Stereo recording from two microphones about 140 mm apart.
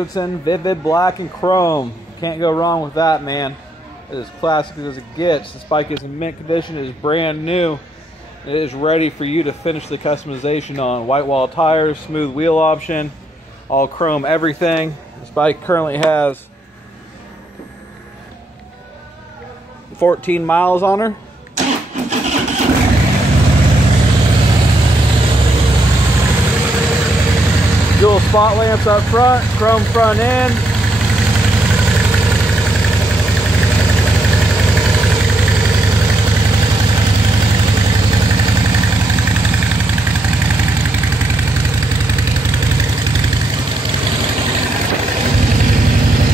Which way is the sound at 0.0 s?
30° left (ahead or behind).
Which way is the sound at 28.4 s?
20° left (ahead or behind).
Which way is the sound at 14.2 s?
40° left (ahead or behind).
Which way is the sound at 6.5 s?
35° left (ahead or behind).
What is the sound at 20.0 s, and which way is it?
Speech, 15° left (ahead or behind).